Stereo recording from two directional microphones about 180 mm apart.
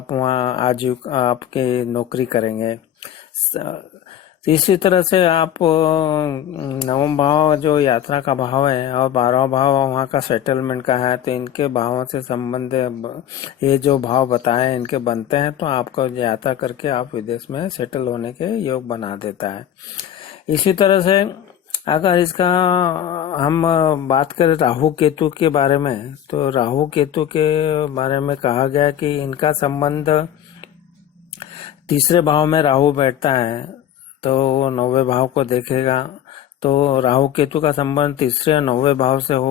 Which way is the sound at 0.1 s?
25° left (ahead or behind).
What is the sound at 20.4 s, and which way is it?
Speech, 25° left (ahead or behind).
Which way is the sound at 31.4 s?
30° left (ahead or behind).